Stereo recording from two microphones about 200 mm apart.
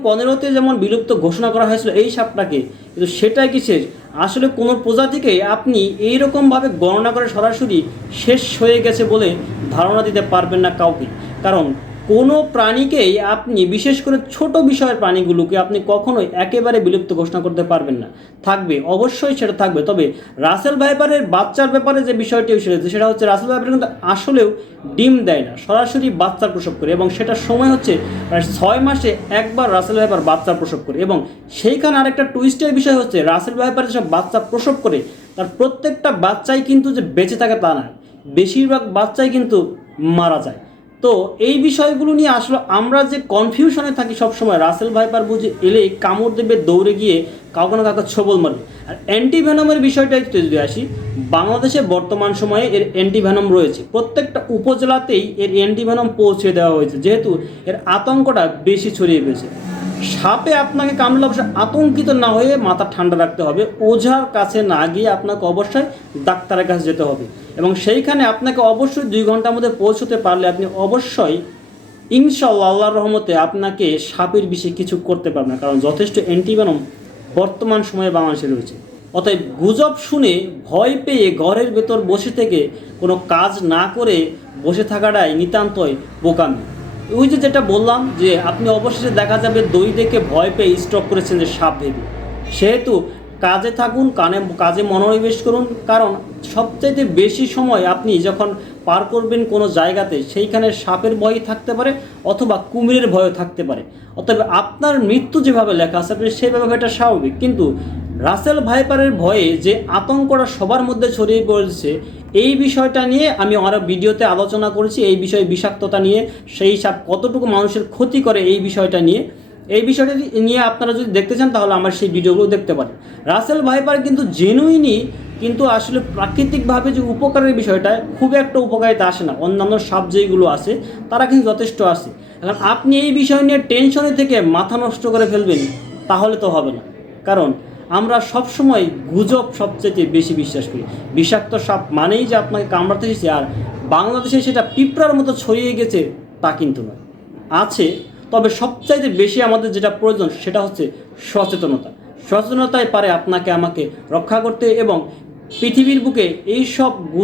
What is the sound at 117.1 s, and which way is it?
Speech, 25° right (ahead or behind).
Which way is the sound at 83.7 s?
25° right (ahead or behind).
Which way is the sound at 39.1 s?
5° left (ahead or behind).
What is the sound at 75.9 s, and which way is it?
Speech, 5° left (ahead or behind).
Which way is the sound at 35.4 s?
5° left (ahead or behind).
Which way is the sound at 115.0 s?
5° left (ahead or behind).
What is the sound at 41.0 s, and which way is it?
Speech, 5° left (ahead or behind).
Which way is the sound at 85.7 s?
5° left (ahead or behind).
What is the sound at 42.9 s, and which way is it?
Speech, 5° left (ahead or behind).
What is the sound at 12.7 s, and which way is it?
Speech, centre (ahead or behind).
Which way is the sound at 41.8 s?
25° right (ahead or behind).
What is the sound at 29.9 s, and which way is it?
Speech, 25° right (ahead or behind).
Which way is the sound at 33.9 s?
25° right (ahead or behind).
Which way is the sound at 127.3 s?
25° right (ahead or behind).